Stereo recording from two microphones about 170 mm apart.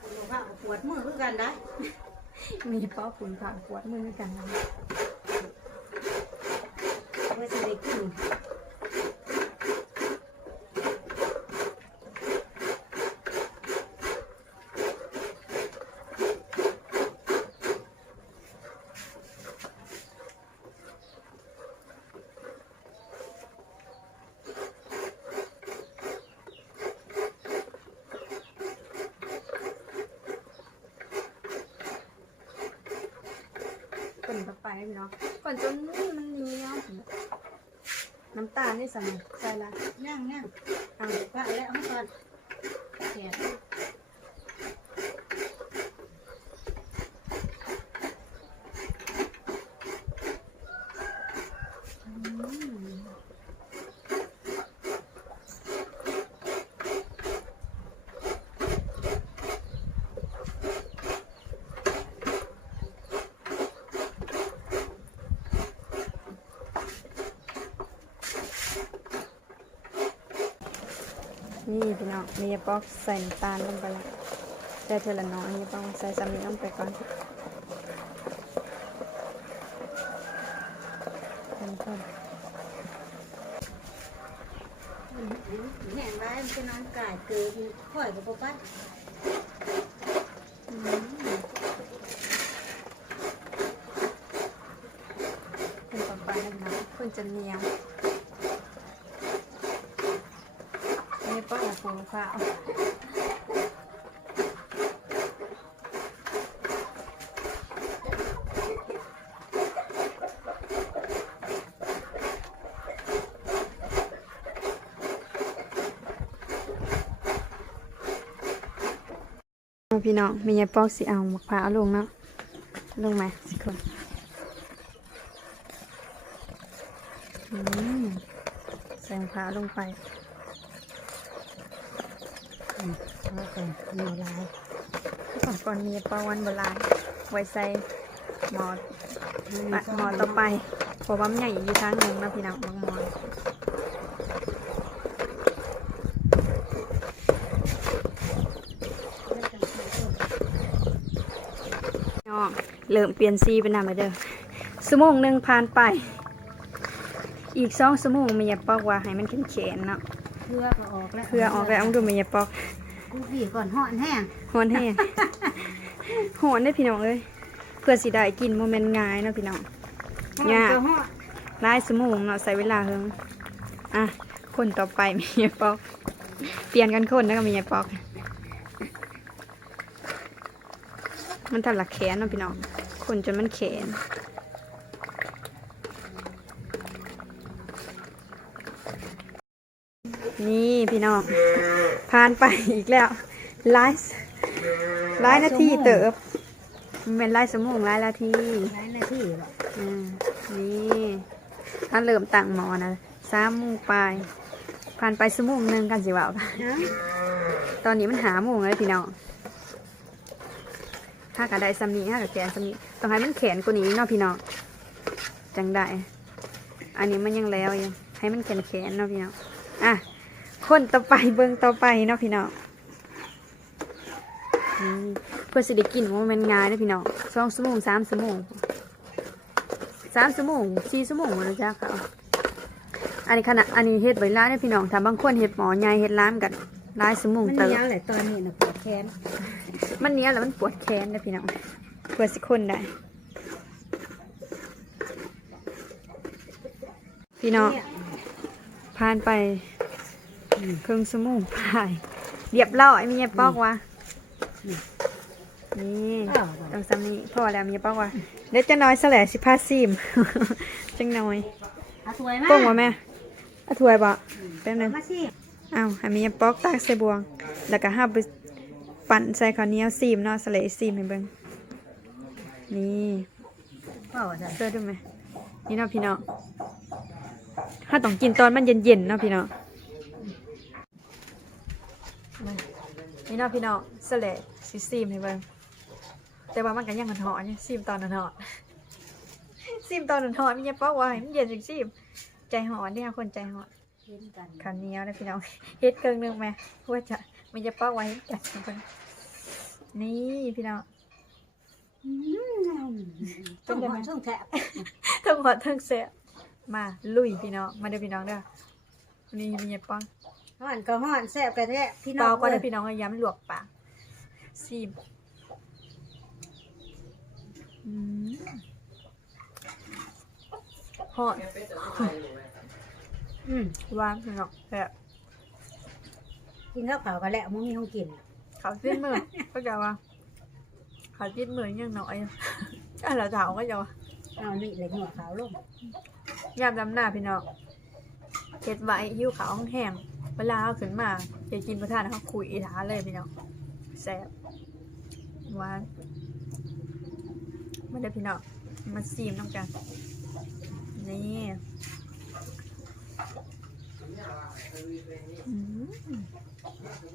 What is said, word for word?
คุณผ้าปวดมือคือกันได้มีป้อคุณผ้าปวดมือคือกันนะเพื่อจะได้กินก่อนต่อไปเนาะก่อนจนนี่มันเหนียวน้ำตาลนี่ใส่ใส่ละย่างย่างเอาไปแล้วให้ก่อนแกะนี่พี่น้องมีปอกใส่น้ำตาลลงไปแล้วแต่เธอละน้อยนี่ปอกใส่ซ้ำนี้ลงไปก่อนแหน่ไว้มันจะนอนไก่เกลือข่อยกับป๊าคนต่อไปนะคนจะเหนียวนี่ป้าปูข้าวพี่น้องมียาปอกสิเอามะพร้าวลงเนาะลงไหมสิคนใส่มะพร้าวลงไปแล้วก็หน่อลายก่อนก่อนมีปลาวันโบราณไว้ใส่หมอหมอต่อไปเพราะว่ามันใหญ่อยู่ทางหนึ่งนะพี่น้องบางมอนเริ่มเปลี่ยนซีเป็นน้ำไปเด้อสมองหนึ่งผ่านไปอีกสองสมองมียาปอกว่าให้มันแข็งแข็งเนาะเพื่อออกแล้วเพื่อออกแล้วเอาดูมียาปอกกูผีก่อนห่อนแห้งห่อนแห้งห่อนได้พี่น้องเลยเพื่อสิได้กินโมเมนต์ง่ายเนาะพี่น้องง่ายไล่สมองเนาะใส่เวลาเฮิงอ่ะคนต่อไปมียาปอกเปลี่ยนกันคนนะก็มียาปอกมันถัดหลักแขนเนาะพี่น้องคนจนมันแขน นี่พี่น้องผ่านไปอีกแล้วไลฟ์ไลฟ์นาทีเติบมันเป็นไลฟ์สมองไลฟ์นาทีไลฟ์นาทีหรออ่านี่ถ้าเริ่มตั้งหมอนะสามโมงไปผ่านไปสมองหนึ่งกันสิว่าตอนนี้มันหาโมงเลยพี่น้องถ้ากระไดซัมนี้ถ้ากระแขนซัมนี้ต้องให้มันแขนกว่านี้เนาะพี่น้องจังได้อันนี้มันยังแล้วยังให้มันแขนแขนเนาะพี่น้องอ่ะคนต่อไปเบิ้งต่อไปเนาะพี่น้องเพื่อสิได้กินว่ามันง่ายนะพี่น้องสองชั่วโมงสามชั่วโมงสามชั่วโมงสี่ชั่วโมงนะจ๊ะเขาอันนี้ขนาดอันนี้เฮ็ดไว้ร้านเนี่ยพี่น้องถ้าบางคนเฮ็ดหมอใหญ่เฮ็ดร้านกันร้ายชั่วโมงเติมมันเนี้ยแหละตอนนี้นะปวดแขนมันเนี้ยแหละมันปวดแขนนะพี่น้องเพื่อสิคนได้พี่น้องผ่านไปครึ่งชั่วโมงผ่านเรียบร้อยมีเงี้ยปอกวะนี่ตรงซ้ำนี้พอแล้วมีเงี้ยปอกวะเดี๋ยวจะน้อยแสลสิพาซิมจังน้อยป้งวะแม่อะถวยบ่แป๊บนึงอ้าวให้มีเงี้ยปอกตักใส่บวงแล้วก็ห้าไปปั่นใส่ข้าวเหนียวซิมเนาะแสลซิมให้เบิ่งนี่เสื้อดูไหมนี่เนาะพี่น้องถ้าต้องกินตอนมันเย็นๆเนาะพี่น้องนี่เนาะพี่น้องสลัดซีซีมให้เบิ่งแต่ว่ามันกันยังหอนๆเนี่ยซีมตอนหอนๆซีมตอนหอนๆมันยังป๊อกว่ามันเย็นจริงซีมใจหอนเนี่ยคนใจหอนขันเหนียวนะพี่น้องเฮ็ดเกินนึงไหมว่าจะมันจะป๊อกว่าเฮ็ดจัดกันนี่พี่น้องต้องหอนต้องแฉะต้องหอนต้องแฉะมาลุยพี่น้องมาเดี๋ยวพี่น้องเด้อนี่มีเงี้ยป้องห่อนก็ห่อนแซ่บกันแท้พี่น้องเปล่าก็ได้พี่น้องย้ำหลวกปากซีมห่อนอืมหวานพี่น้องแซ่บกินข้าวเปล่าก็แล้วมึงมีห้องกินเขาจิ้มมือก็จะว่าเขาจิ้มมือยังหน่อยอ่ะเราเถาก็จะว่าเอานี่เลยหัวขาวลงยามดำหน้าพี่น้องเก็ดไว้หิ้วขาวแห้งเวลาเอาขึ้นมาจะกินประทานเขาคุยอีท้าเลยพี่น้องแซ่บหวานมาได้พี่น้องมาซีมน้ำกันนี่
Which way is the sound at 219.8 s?
10° left (ahead or behind).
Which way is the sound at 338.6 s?
10° left (ahead or behind).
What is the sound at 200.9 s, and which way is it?
Speech, 15° left (ahead or behind).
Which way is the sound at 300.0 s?
10° left (ahead or behind).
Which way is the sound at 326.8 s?
15° right (ahead or behind).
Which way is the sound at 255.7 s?
15° left (ahead or behind).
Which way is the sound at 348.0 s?
10° left (ahead or behind).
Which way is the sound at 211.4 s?
10° left (ahead or behind).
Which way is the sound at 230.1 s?
10° left (ahead or behind).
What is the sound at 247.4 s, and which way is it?
Speech, centre (ahead or behind).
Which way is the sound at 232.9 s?
15° left (ahead or behind).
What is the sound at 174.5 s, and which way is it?
Speech, centre (ahead or behind).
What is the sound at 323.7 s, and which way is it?
A woman's voice, 10° left (ahead or behind).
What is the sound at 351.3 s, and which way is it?
A woman's voice, 10° left (ahead or behind).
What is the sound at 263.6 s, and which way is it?
A woman's voice, 20° right (ahead or behind).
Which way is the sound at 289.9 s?
5° left (ahead or behind).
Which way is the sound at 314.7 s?
10° left (ahead or behind).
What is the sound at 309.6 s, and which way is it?
A woman's voice, 10° left (ahead or behind).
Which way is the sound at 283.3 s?
10° left (ahead or behind).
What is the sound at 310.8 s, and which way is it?
Speech, 15° right (ahead or behind).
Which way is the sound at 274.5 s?
Centre (ahead or behind).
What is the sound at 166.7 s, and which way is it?
Speech, 5° left (ahead or behind).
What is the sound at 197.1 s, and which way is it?
Speech, 15° left (ahead or behind).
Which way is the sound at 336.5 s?
10° left (ahead or behind).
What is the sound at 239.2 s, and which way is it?
Speech, 15° left (ahead or behind).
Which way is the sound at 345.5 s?
10° left (ahead or behind).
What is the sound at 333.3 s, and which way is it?
A woman's voice, 10° left (ahead or behind).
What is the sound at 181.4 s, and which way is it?
Speech, centre (ahead or behind).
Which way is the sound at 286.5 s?
5° left (ahead or behind).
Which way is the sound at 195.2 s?
15° left (ahead or behind).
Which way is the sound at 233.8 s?
20° left (ahead or behind).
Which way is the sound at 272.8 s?
5° right (ahead or behind).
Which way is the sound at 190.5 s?
Centre (ahead or behind).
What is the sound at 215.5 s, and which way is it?
Speech, 10° left (ahead or behind).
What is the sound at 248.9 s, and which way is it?
Speech, centre (ahead or behind).